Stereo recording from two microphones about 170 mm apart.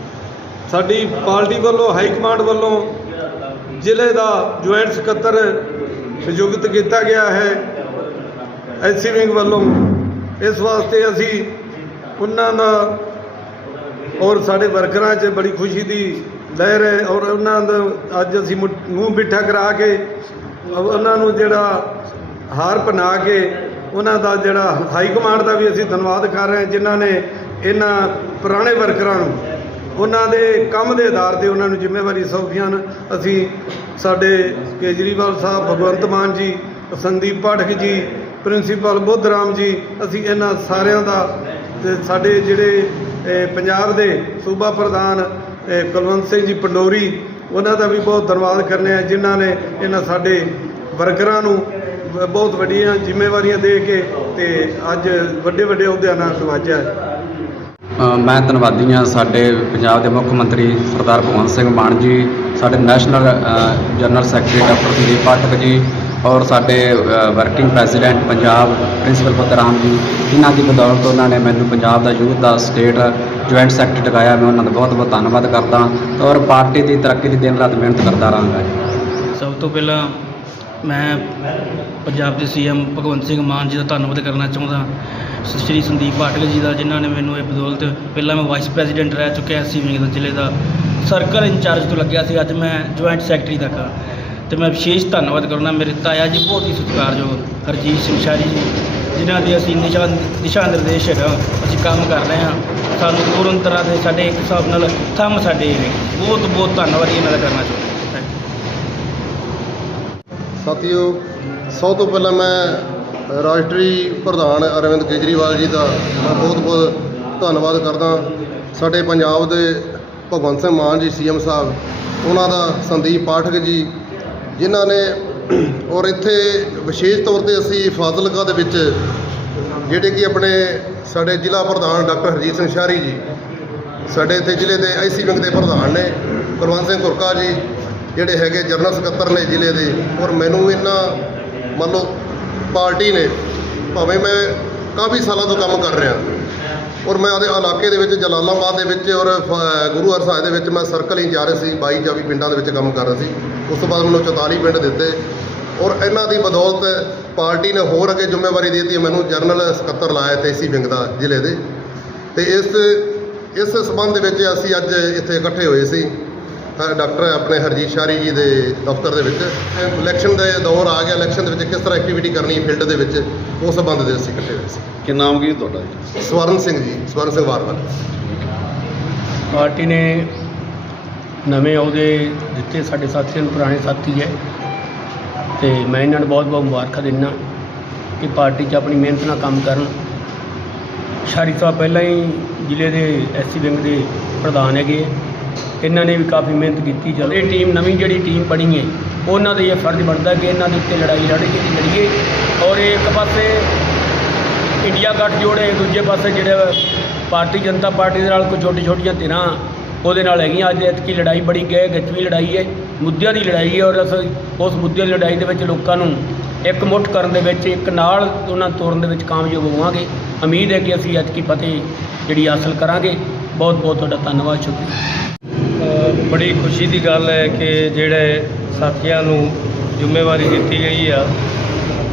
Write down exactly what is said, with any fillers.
ਸਾਡੀ ਪਾਰਟੀ ਵੱਲੋਂ high command ਵੱਲੋਂ ਜ਼ਿਲ੍ਹੇ ਦਾ ਜੁਆਇੰਟ ਸਕੱਤਰ ਨਿਯੁਕਤ ਕੀਤਾ ਗਿਆ ਹੈ ਐਸ ਸੀ ਵਿੰਗ ਵੱਲੋਂ। ਇਸ ਵਾਸਤੇ ਅਸੀਂ ਉਹਨਾਂ ਦਾ ਔਰ ਸਾਡੇ ਵਰਕਰਾਂ 'ਚ ਬੜੀ ਖੁਸ਼ੀ ਦੀ ਲਹਿਰ ਹੈ ਔਰ ਉਹਨਾਂ ਦਾ ਅੱਜ ਅਸੀਂ ਮੂੰਹ ਮਿੱਠਾ ਕਰਾ ਕੇ ਉਹਨਾਂ ਨੂੰ ਜਿਹੜਾ ਹਾਰ ਪਹਿਨਾ ਕੇ ਉਹਨਾਂ ਦਾ ਜਿਹੜਾ ਹਾਈ ਕਮਾਂਡ ਦਾ ਵੀ ਅਸੀਂ ਧੰਨਵਾਦ ਕਰ ਰਹੇ ਹਾਂ, ਜਿਨ੍ਹਾਂ ਨੇ ਇਹਨਾਂ ਪੁਰਾਣੇ ਵਰਕਰਾਂ ਨੂੰ ਉਹਨਾਂ ਦੇ ਕੰਮ ਦੇ ਆਧਾਰ 'ਤੇ ਉਹਨਾਂ ਨੂੰ ਜ਼ਿੰਮੇਵਾਰੀ ਸੌਂਪੀਆਂ ਹਨ। ਅਸੀਂ ਸਾਡੇ ਕੇਜਰੀਵਾਲ ਸਾਹਿਬ, ਭਗਵੰਤ ਮਾਨ ਜੀ, ਸੰਦੀਪ ਪਾਠਕ ਜੀ, ਪ੍ਰਿੰਸੀਪਲ ਬੁੱਧ ਰਾਮ ਜੀ, ਅਸੀਂ ਇਹਨਾਂ ਸਾਰਿਆਂ ਦਾ ਤੇ ਸਾਡੇ ਜਿਹੜੇ ਪੰਜਾਬ ਦੇ ਸੂਬਾ ਪ੍ਰਧਾਨ ਕੁਲਵੰਤ ਸਿੰਘ ਜੀ ਪੰਡੋਰੀ, ਉਹਨਾਂ ਦਾ ਵੀ ਬਹੁਤ ਧੰਨਵਾਦ ਕਰਨੇ ਆ, ਜਿਨ੍ਹਾਂ ਨੇ ਇਹਨਾਂ ਸਾਡੇ ਵਰਕਰਾਂ ਨੂੰ ਬਹੁਤ ਵੱਡੀਆਂ ਜ਼ਿੰਮੇਵਾਰੀਆਂ ਦੇ ਕੇ ਤੇ ਅੱਜ ਵੱਡੇ ਵੱਡੇ ਅਹੁਦਿਆਂ ਨਾਲ ਨਵਾਜਿਆ ਹੈ। ਮੈਂ ਧੰਨਵਾਦੀ ਹਾਂ ਸਾਡੇ ਪੰਜਾਬ ਦੇ ਮੁੱਖ ਮੰਤਰੀ ਸਰਦਾਰ ਭਗਵੰਤ ਸਿੰਘ ਮਾਨ ਜੀ, ਸਾਡੇ national general secretary doctor Sandeep ਪਾਠਕ ਜੀ ਔਰ ਸਾਡੇ ਵਰਕਿੰਗ ਪ੍ਰੈਜ਼ੀਡੈਂਟ ਪੰਜਾਬ ਪ੍ਰਿੰਸੀਪਲ ਬੁੱਧ ਰਾਮ ਜੀ, ਜਿਨ੍ਹਾਂ ਦੀ ਬਦੌਲਤ ਉਹਨਾਂ ਨੇ ਮੈਨੂੰ ਪੰਜਾਬ ਦਾ ਯੂਥ ਦਾ ਸਟੇਟ ਜੁਆਇੰਟ ਸੈਕਟਰੀ ਲਗਾਇਆ। ਮੈਂ ਉਹਨਾਂ ਦਾ ਬਹੁਤ ਬਹੁਤ ਧੰਨਵਾਦ ਕਰਦਾ ਔਰ ਪਾਰਟੀ ਦੀ ਤਰੱਕੀ ਦੀ ਦਿਨ ਰਾਤ ਮਿਹਨਤ ਕਰਦਾ ਰਹਾਂਗਾ। ਸਭ ਤੋਂ ਪਹਿਲਾਂ ਮੈਂ ਪੰਜਾਬ ਦੇ ਸੀ ਐਮ ਭਗਵੰਤ ਸਿੰਘ ਮਾਨ ਜੀ ਦਾ ਧੰਨਵਾਦ ਕਰਨਾ ਚਾਹੁੰਦਾ, ਸ਼੍ਰੀ ਸੰਦੀਪ ਪਾਠਕ ਜੀ ਦਾ, ਜਿਨ੍ਹਾਂ ਨੇ ਮੈਨੂੰ ਇਹ ਬਦੌਲਤ, ਪਹਿਲਾਂ ਮੈਂ ਵਾਈਸ ਪ੍ਰੈਜ਼ੀਡੈਂਟ ਰਹਿ ਚੁੱਕਿਆ ਐਸ ਸੀ ਵਿੰਗ ਦਾ ਜ਼ਿਲ੍ਹੇ ਦਾ, ਸਰਕਲ ਇੰਚਾਰਜ ਤੋਂ ਲੱਗਿਆ ਸੀ, ਅੱਜ ਮੈਂ ਜੁਆਇੰਟ ਸੈਕਟਰੀ ਤੱਕ ਹਾਂ। ਅਤੇ ਮੈਂ ਵਿਸ਼ੇਸ਼ ਧੰਨਵਾਦ ਕਰਨਾ ਮੇਰੇ ਤਾਇਆ ਜੀ, ਬਹੁਤ ਹੀ ਸਤਿਕਾਰਯੋਗ ਹਰਜੀਤ ਸਿੰਘ ਸ਼ਾਰੀ ਜੀ, ਜਿਨ੍ਹਾਂ ਦੇ ਅਸੀਂ ਦਿਸ਼ਾ ਦਿਸ਼ਾ ਨਿਰਦੇਸ਼ ਹੈਗਾ ਅਸੀਂ ਕੰਮ ਕਰ ਰਹੇ ਹਾਂ। ਸਾਨੂੰ ਪੂਰਨ ਤਰ੍ਹਾਂ ਦੇ ਸਾਡੇ ਇੱਕ ਹਿਸਾਬ ਨਾਲ ਥੰਮ ਸਾਡੇ ਬਹੁਤ ਬਹੁਤ ਧੰਨਵਾਦ ਇਹਨਾਂ ਦਾ ਕਰਨਾ ਚਾਹੁੰਦਾ। ਸਾਥੀਓ, ਸਭ ਤੋਂ ਪਹਿਲਾਂ ਮੈਂ ਰਾਸ਼ਟਰੀ ਪ੍ਰਧਾਨ ਅਰਵਿੰਦ ਕੇਜਰੀਵਾਲ ਜੀ ਦਾ ਮੈਂ ਬਹੁਤ ਬਹੁਤ ਧੰਨਵਾਦ ਕਰਦਾ। ਸਾਡੇ ਪੰਜਾਬ ਦੇ ਭਗਵੰਤ ਸਿੰਘ ਮਾਨ ਜੀ ਸੀ ਐਮ ਸਾਹਿਬ, ਉਹਨਾਂ ਦਾ ਸੰਦੀਪ ਪਾਠਕ ਜੀ, ਜਿਨ੍ਹਾਂ ਨੇ ਔਰ ਇੱਥੇ ਵਿਸ਼ੇਸ਼ ਤੌਰ 'ਤੇ ਅਸੀਂ ਫਾਜ਼ਿਲਕਾ ਦੇ ਵਿੱਚ ਜਿਹੜੇ ਕਿ ਆਪਣੇ ਸਾਡੇ ਜ਼ਿਲ੍ਹਾ ਪ੍ਰਧਾਨ ਡਾਕਟਰ ਹਰਜੀਤ ਸਿੰਘ ਸ਼ਾਰੀ ਜੀ, ਸਾਡੇ ਇੱਥੇ ਜ਼ਿਲ੍ਹੇ ਦੇ ਐਸ ਸੀ ਵਿੰਗ ਦੇ ਪ੍ਰਧਾਨ ਨੇ, ਕੁਲਵੰਤ ਸਿੰਘ ਘੁਰਕਾ ਜੀ ਜਿਹੜੇ ਹੈਗੇ ਜਨਰਲ ਸਕੱਤਰ ਨੇ ਜ਼ਿਲ੍ਹੇ ਦੇ, ਔਰ ਮੈਨੂੰ ਇਹਨਾਂ ਮੰਨ ਲਓ ਪਾਰਟੀ ਨੇ, ਭਾਵੇਂ ਮੈਂ ਕਾਫੀ ਸਾਲਾਂ ਤੋਂ ਕੰਮ ਕਰ ਰਿਹਾ ਔਰ ਮੈਂ ਉਹਦੇ ਇਲਾਕੇ ਦੇ ਵਿੱਚ ਜਲਾਲਾਬਾਦ ਦੇ ਵਿੱਚ ਔਰ ਗੁਰੂ ਹਰਸਾਏ ਦੇ ਵਿੱਚ ਮੈਂ ਸਰਕਲ ਇੰਚਾਰਜ ਸੀ, ਬਾਈ ਚੌਵੀ ਪਿੰਡਾਂ ਦੇ ਵਿੱਚ ਕੰਮ ਕਰ ਰਿਹਾ ਸੀ। ਉਸ ਤੋਂ ਬਾਅਦ ਮੈਨੂੰ ਚੁਤਾਲੀ ਪਿੰਡ ਦਿੱਤੇ ਔਰ ਇਹਨਾਂ ਦੀ ਬਦੌਲਤ ਪਾਰਟੀ ਨੇ ਹੋਰ ਅੱਗੇ ਜ਼ਿੰਮੇਵਾਰੀ ਦੇ ਦਿੱਤੀ, ਮੈਨੂੰ ਜਨਰਲ ਸਕੱਤਰ ਲਾਇਆ ਤੇ ਐਸੀ ਵਿੰਗ ਦਾ ਜ਼ਿਲ੍ਹੇ ਦੇ। ਅਤੇ ਇਸ ਇਸ ਸੰਬੰਧ ਦੇ ਵਿੱਚ ਅਸੀਂ ਅੱਜ ਇੱਥੇ ਇਕੱਠੇ ਹੋਏ ਸੀ ਡਾਕਟਰ ਆਪਣੇ ਹਰਜੀਤ ਸ਼ਾਰੀ ਜੀ ਦੇ ਦਫ਼ਤਰ ਦੇ ਵਿੱਚ। ਇਲੈਕਸ਼ਨ ਦੇ ਦੌਰ ਆ ਗਿਆ, ਇਲੈਕਸ਼ਨ ਦੇ ਵਿੱਚ ਕਿਸ ਤਰ੍ਹਾਂ ਐਕਟੀਵਿਟੀ ਕਰਨੀ ਫੀਲਡ ਦੇ ਵਿੱਚ, ਉਸ ਸੰਬੰਧ ਦੇ ਅਸੀਂ ਇਕੱਠੇ ਹੋਏ ਸੀ। ਕੀ ਨਾਮ ਕੀ ਤੁਹਾਡਾ? ਸਵਰਨ ਸਿੰਘ ਜੀ, ਸਵਰਨ ਸਿੰਘ ਵਾਰਵਲ। ਪਾਰਟੀ ਨੇ ਨਵੇਂ ਅਹੁਦੇ ਦਿੱਤੇ ਸਾਡੇ ਸਾਥੀਆਂ ਨੂੰ, ਪੁਰਾਣੇ ਸਾਥੀ ਹੈ, ਅਤੇ ਮੈਂ ਇਹਨਾਂ ਨੂੰ ਬਹੁਤ ਬਹੁਤ ਮੁਬਾਰਕਾਂ ਦਿੰਦਾ ਕਿ ਪਾਰਟੀ 'ਚ ਆਪਣੀ ਮਿਹਨਤ ਨਾਲ ਕੰਮ ਕਰਨ। ਸ਼ਾਰੀ ਸਾਹਿਬ ਪਹਿਲਾਂ ਹੀ ਜ਼ਿਲ੍ਹੇ ਦੇ ਐਸ ਸੀ ਵਿੰਗ ਦੇ ਪ੍ਰਧਾਨ ਹੈਗੇ, ਇਹਨਾਂ ਨੇ ਵੀ ਕਾਫੀ ਮਿਹਨਤ ਕੀਤੀ। ਚਲੋ ਇਹ ਟੀਮ ਨਵੀਂ ਜਿਹੜੀ ਟੀਮ ਬਣੀ ਹੈ, ਉਹਨਾਂ ਦਾ ਇਹ ਫਰਜ਼ ਬਣਦਾ ਕਿ ਇਹਨਾਂ ਦੇ ਉੱਤੇ ਲੜਾਈ ਲੜੀਏ ਲੜੀਏ ਔਰ ਇੱਕ ਪਾਸੇ ਇੰਡੀਆ ਗੱਠਜੋੜ ਹੈ, ਦੂਜੇ ਪਾਸੇ ਜਿਹੜੇ ਭਾਰਤੀ ਜਨਤਾ ਪਾਰਟੀ ਦੇ ਨਾਲ ਕੋਈ ਛੋਟੀ ਛੋਟੀਆਂ ਧਿਰਾਂ ਉਹਦੇ ਨਾਲ ਹੈਗੀਆਂ। ਅੱਜ ਐਤਕੀ ਲੜਾਈ ਬੜੀ ਗਏ ਗੱਚਵੀਂ ਲੜਾਈ ਹੈ, ਮੁੱਦਿਆਂ ਦੀ ਲੜਾਈ ਹੈ ਔਰ ਅਸੀਂ ਉਸ ਮੁੱਦਿਆਂ ਦੀ ਲੜਾਈ ਦੇ ਵਿੱਚ ਲੋਕਾਂ ਨੂੰ ਇੱਕ ਮੁੱਠ ਕਰਨ ਦੇ ਵਿੱਚ, ਇੱਕ ਨਾਲ ਉਹਨਾਂ ਤੋਰਨ ਦੇ ਵਿੱਚ ਕਾਮਯਾਬ ਹੋਵਾਂਗੇ। ਉਮੀਦ ਹੈ ਕਿ ਅਸੀਂ ਐਤਕੀ ਫਤਿਹ ਜਿਹੜੀ ਹਾਸਲ ਕਰਾਂਗੇ। ਬਹੁਤ ਬਹੁਤ ਤੁਹਾਡਾ ਧੰਨਵਾਦ, ਸ਼ੁਕਰੀਆ। ਬੜੀ ਖੁਸ਼ੀ ਦੀ ਗੱਲ ਹੈ ਕਿ ਜਿਹੜੇ ਸਾਥੀਆਂ ਨੂੰ ਜ਼ਿੰਮੇਵਾਰੀ ਦਿੱਤੀ ਗਈ ਆ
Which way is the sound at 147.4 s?
5° left (ahead or behind).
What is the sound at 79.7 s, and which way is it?
A man's voice, 10° left (ahead or behind).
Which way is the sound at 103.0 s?
5° left (ahead or behind).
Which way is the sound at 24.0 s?
5° left (ahead or behind).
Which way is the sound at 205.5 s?
10° left (ahead or behind).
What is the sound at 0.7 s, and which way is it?
A man's voice, 5° left (ahead or behind).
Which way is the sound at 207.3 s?
10° left (ahead or behind).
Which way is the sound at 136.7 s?
10° left (ahead or behind).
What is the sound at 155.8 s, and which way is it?
A man's voice, 10° left (ahead or behind).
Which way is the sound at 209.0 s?
10° left (ahead or behind).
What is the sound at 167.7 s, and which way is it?
A man's voice, 45° left (ahead or behind).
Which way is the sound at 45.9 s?
15° right (ahead or behind).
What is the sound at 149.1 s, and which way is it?
A man's voice, 5° left (ahead or behind).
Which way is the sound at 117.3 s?
5° left (ahead or behind).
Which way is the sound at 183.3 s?
5° left (ahead or behind).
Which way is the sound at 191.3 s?
10° left (ahead or behind).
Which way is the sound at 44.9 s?
5° left (ahead or behind).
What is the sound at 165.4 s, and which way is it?
A man's voice, 5° left (ahead or behind).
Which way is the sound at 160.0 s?
10° left (ahead or behind).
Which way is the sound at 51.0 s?
10° left (ahead or behind).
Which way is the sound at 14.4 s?
5° left (ahead or behind).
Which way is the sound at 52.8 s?
15° left (ahead or behind).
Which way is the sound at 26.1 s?
10° left (ahead or behind).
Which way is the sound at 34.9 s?
15° right (ahead or behind).